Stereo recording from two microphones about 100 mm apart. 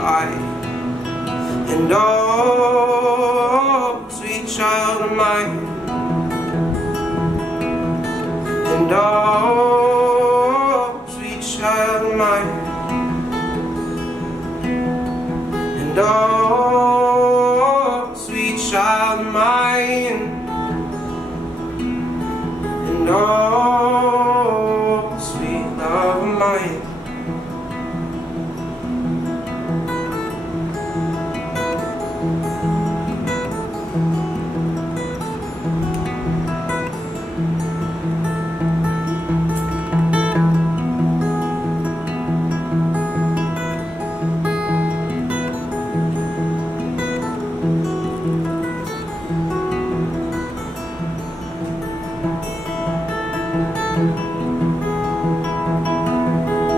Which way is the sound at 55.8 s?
15° left (ahead or behind).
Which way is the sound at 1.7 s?
5° left (ahead or behind).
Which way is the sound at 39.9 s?
15° right (ahead or behind).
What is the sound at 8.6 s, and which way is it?
Music, centre (ahead or behind).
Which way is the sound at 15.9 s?
Centre (ahead or behind).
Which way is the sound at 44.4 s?
10° right (ahead or behind).